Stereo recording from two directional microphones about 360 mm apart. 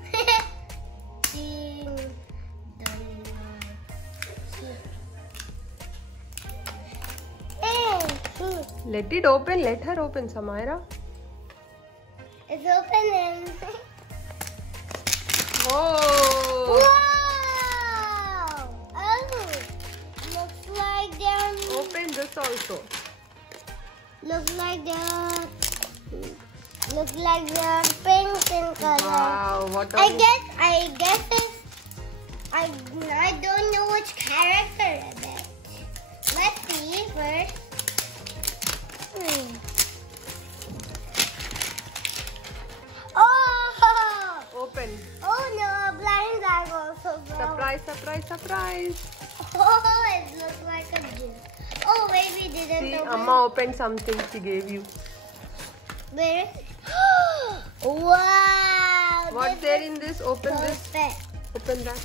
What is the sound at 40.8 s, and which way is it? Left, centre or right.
Music, centre.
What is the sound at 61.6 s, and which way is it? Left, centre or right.
Speech, centre.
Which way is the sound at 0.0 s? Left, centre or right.
Right.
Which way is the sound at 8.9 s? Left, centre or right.
Centre.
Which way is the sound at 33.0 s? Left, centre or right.
Right.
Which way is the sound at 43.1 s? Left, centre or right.
Centre.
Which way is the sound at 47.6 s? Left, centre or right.
Centre.